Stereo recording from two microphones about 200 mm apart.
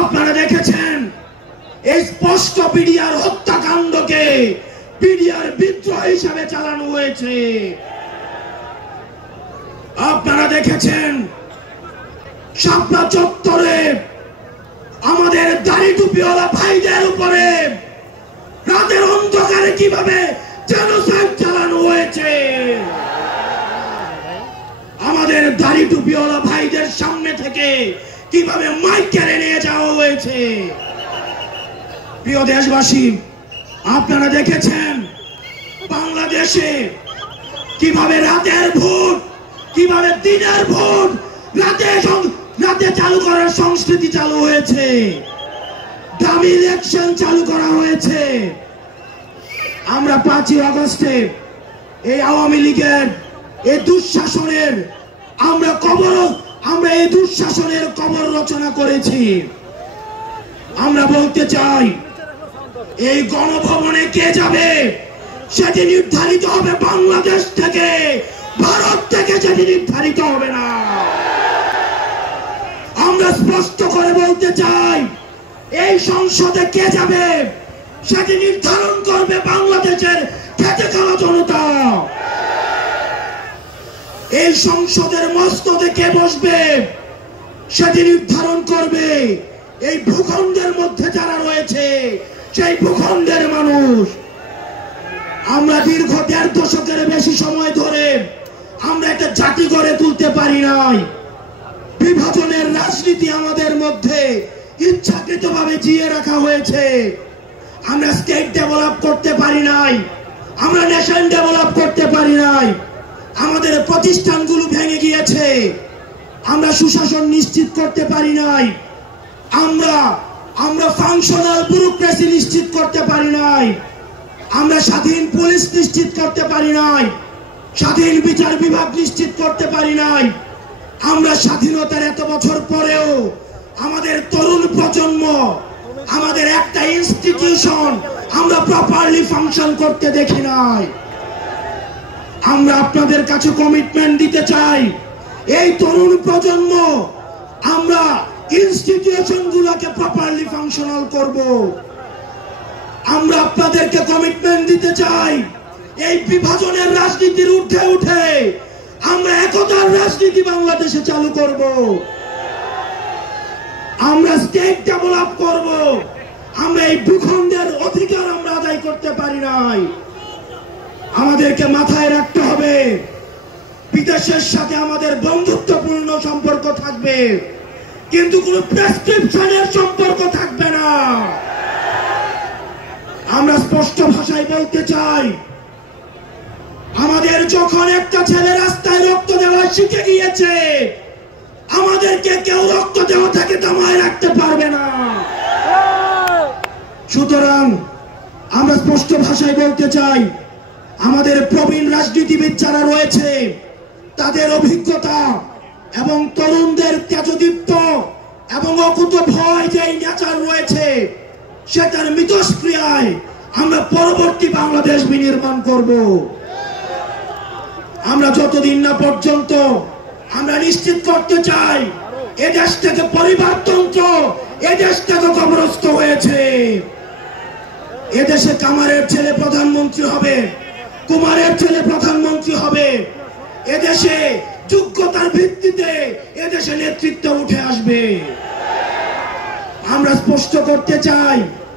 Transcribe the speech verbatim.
আপনারা দেখেছেন এই স্পষ্ট পিডিআর হত্যাকাণ্ডকে পিডিআর বিদ্রোহ হিসাবে চালানো হয়েছে। আপনারা দেখেছেন শাপলা চত্বরে আমাদের দাড়ি টুপিওয়ালা ভাইদের উপরে রাতের অন্ধকারে কিভাবে জেনোসাইড চালানো হয়েছে। আমাদের দাড়ি টুপিওয়ালা ভাইদের সামনে থেকে কিভাবে মাইক কেড়ে নিয়ে যাওয়া হয়েছে। প্রিয় দেশবাসী, আপনারা দেখেছেন বাংলাদেশে কিভাবে রাতের ভোট, কিভাবে দিনের ভোট রাতে রাতে চালু করার সংস্কৃতি চালু হয়েছে, দামি ইলেকশন চালু করা হয়েছে। আমরা পাঁচই আগস্টে এই আওয়ামী লীগের এই দুঃশাসনের আমরা কবর আমরা এই দুঃশাসনের কবর রচনা করেছি। আমরা বলতে চাই, এই গণভবনে কে যাবে সেটি নির্ধারিত হবে বাংলাদেশ থেকে, ভারত থেকে সেটি নির্ধারিত হবে না। আমরা স্পষ্ট করে বলতে চাই, এই সংসদে কে যাবে সেটি নির্ধারণ করবে বাংলাদেশের খেটে খাওয়া জনতা। এই সংসদের মস্তদে কে বসবে সেটি নির্ধারণ করবে এই ভূখণ্ডের মধ্যে যারা রয়েছে সেই ভূখণ্ডের মানুষ। আমরা দীর্ঘ দেড় দশকের বেশি সময় ধরে আমরা একটা জাতি গড়ে তুলতে পারি নাই। বিভাজনের রাজনীতি আমাদের মধ্যে ইচ্ছাকৃতভাবে জিয়ে রাখা হয়েছে। আমরা স্টেট ডেভেলপ করতে পারি নাই, আমরা নেশন ডেভেলপ করতে পারি নাই। আমাদের প্রতিষ্ঠানগুলো ভেঙে গিয়েছে, আমরা সুশাসন নিশ্চিত করতে পারি নাই, আমরা আমরা ফাংশনাল ব্যুরোক্রেসি নিশ্চিত করতে পারি নাই, আমরা স্বাধীন পুলিশ নিশ্চিত করতে পারি নাই, স্বাধীন বিচার বিভাগ নিশ্চিত করতে পারি নাই। আমরা স্বাধীনতার এত বছর পরেও আমাদের তরুণ প্রজন্ম, আমাদের একটা ইনস্টিটিউশন আমরা প্রপারলি ফাংশন করতে দেখি নাই। আমরা আপনাদের কাছে কমিটমেন্ট দিতে চাই, এই তরুণ প্রজন্ম আমরা ইনস্টিটিউশন গুলোকে প্রপারলি ফাংশনাল করব। আমরা আপনাদেরকে কমিটমেন্ট দিতে চাই, এই বিভাজনের রাজনীতির ঊর্ধ্বে উঠে আমরা একতার রাজনীতি বাংলাদেশে চালু করব। আমরা স্টেট ডেভেলপ করব। আমরা এই ভূখণ্ডের অধিকার আমরা আদায় করতে পারি নাই। আমাদেরকে মাথায় রাখতে হবে, বিদেশের সাথে আমাদের বন্ধুত্বপূর্ণ সম্পর্ক থাকবে, কিন্তু কোন প্রেসক্রিপশনের সম্পর্ক থাকবে না। আমরা স্পষ্ট ভাষায় বলতে চাই, আমাদের যখন একটা ছেলে রাস্তায় রক্ত দেওয়া শিখে গিয়েছে, আমাদেরকে কেউ রক্ত দেওয়া থেকে থামায় রাখতে পারবে না। সুতরাং আমরা স্পষ্ট ভাষায় বলতে চাই, আমাদের প্রবীণ রাজনীতিবিদ যারা রয়েছে তাদের অভিজ্ঞতা এবং তরুণদের তেজদীপ্ত এবং অকুত ভয় যে নেচার রয়েছে, সেটার মিথস্ক্রিয়ায় আমরা পরবর্তী বাংলাদেশ বিনির্মাণ করব। আমরা যতদিন না পর্যন্ত আমরা নিশ্চিত করতে চাই এ দেশ থেকে পরিবারতন্ত্র, এ দেশ থেকে কবরস্থ হয়েছে। এদেশে কামারের ছেলে প্রধানমন্ত্রী হবে, কুমারের ছেলে প্রধানমন্ত্রী হবে। এদেশে যোগ্যতার ভিত্তিতে এদেশে নেতৃত্ব উঠে আসবে। আমরা স্পষ্ট করতে চাই,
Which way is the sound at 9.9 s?
50° left (ahead or behind).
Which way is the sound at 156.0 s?
50° left (ahead or behind).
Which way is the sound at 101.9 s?
50° left (ahead or behind).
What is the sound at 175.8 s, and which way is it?
Music, 45° left (ahead or behind).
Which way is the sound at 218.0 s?
50° left (ahead or behind).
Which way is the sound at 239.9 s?
50° left (ahead or behind).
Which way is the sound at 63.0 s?
50° left (ahead or behind).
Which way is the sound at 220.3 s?
50° left (ahead or behind).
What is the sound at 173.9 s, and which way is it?
A man's voice, 45° left (ahead or behind).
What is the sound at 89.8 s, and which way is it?
Speech, 50° left (ahead or behind).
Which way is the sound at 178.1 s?
45° left (ahead or behind).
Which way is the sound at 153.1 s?
50° left (ahead or behind).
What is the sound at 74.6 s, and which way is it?
Music, 50° left (ahead or behind).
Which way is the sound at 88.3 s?
50° left (ahead or behind).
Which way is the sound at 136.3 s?
50° left (ahead or behind).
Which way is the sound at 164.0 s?
50° left (ahead or behind).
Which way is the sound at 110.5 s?
50° left (ahead or behind).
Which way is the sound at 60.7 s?
50° left (ahead or behind).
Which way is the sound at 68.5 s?
50° left (ahead or behind).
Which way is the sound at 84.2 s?
50° left (ahead or behind).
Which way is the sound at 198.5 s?
50° left (ahead or behind).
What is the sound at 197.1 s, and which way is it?
A man's voice, 50° left (ahead or behind).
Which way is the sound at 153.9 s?
50° left (ahead or behind).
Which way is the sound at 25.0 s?
50° left (ahead or behind).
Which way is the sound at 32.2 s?
50° left (ahead or behind).